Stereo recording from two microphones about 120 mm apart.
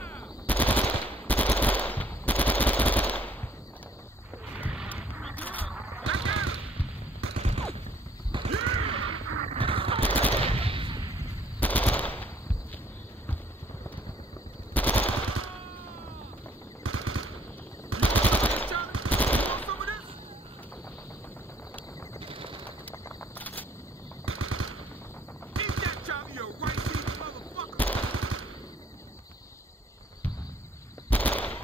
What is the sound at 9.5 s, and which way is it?
Mechanisms, 50° right (ahead or behind).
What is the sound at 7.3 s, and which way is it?
Fusillade, 55° right (ahead or behind).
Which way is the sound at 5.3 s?
15° left (ahead or behind).